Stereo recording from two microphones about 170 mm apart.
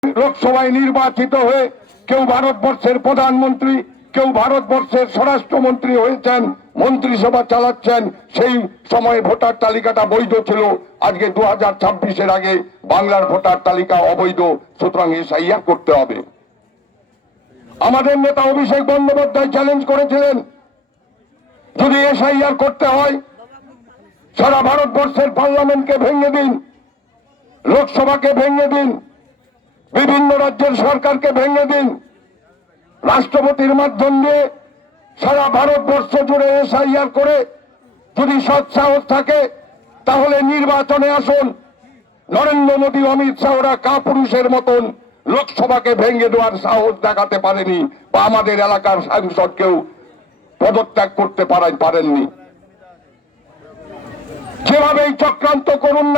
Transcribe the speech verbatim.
লোকসভায় নির্বাচিত হয়ে কেউ ভারতবর্ষের প্রধানমন্ত্রী, কেউ ভারতবর্ষের স্বরাষ্ট্রমন্ত্রী হয়েছেন, মন্ত্রিসভা চালাচ্ছেন। সেই সময় ভোটার তালিকাটা বৈধ ছিল। আজকে দু হাজার ছাব্বিশের আগে বাংলার ভোটার তালিকা অবৈধ, সুতরাং এসআইআর করতে হবে। আমাদের নেতা অভিষেক বন্দ্যোপাধ্যায় চ্যালেঞ্জ করেছিলেন, যদি এসআইআর করতে হয় সারা ভারতবর্ষের পার্লামেন্টকে ভেঙে দিন, লোকসভাকে ভেঙে দিন, বিভিন্ন রাজ্যের সরকারকে ভেঙে দিন, রাষ্ট্রপতির মাধ্যম দিয়ে সারা ভারতবর্ষ জুড়ে এসআইআর করে যদি সৎ সাহস থাকে তাহলে নির্বাচনে আসুন। নরেন্দ্র মোদী, অমিত শাহরা কাপুরুষের মতন লোকসভাকে ভেঙে দেওয়ার সাহস দেখাতে পারেনি, বা আমাদের এলাকার সাংসদকেও পদত্যাগ করতে পারেননি। যেভাবেই চক্রান্ত করুন না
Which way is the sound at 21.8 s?
30° left (ahead or behind).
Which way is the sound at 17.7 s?
30° left (ahead or behind).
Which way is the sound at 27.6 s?
30° left (ahead or behind).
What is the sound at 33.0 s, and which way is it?
A man's voice, 30° left (ahead or behind).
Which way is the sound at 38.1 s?
30° left (ahead or behind).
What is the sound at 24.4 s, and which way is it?
A man's voice, 30° left (ahead or behind).